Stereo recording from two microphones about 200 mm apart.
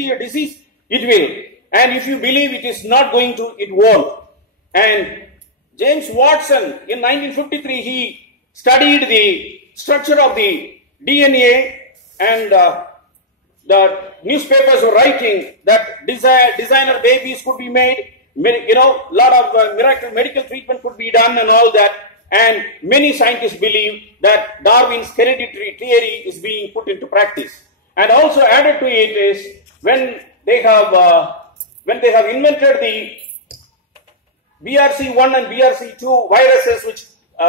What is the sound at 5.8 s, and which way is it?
A man's voice, 45° left (ahead or behind).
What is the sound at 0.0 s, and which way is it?
A man's voice, 45° left (ahead or behind).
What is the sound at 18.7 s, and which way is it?
A man's voice, 45° left (ahead or behind).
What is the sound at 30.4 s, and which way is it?
A man's voice, 45° left (ahead or behind).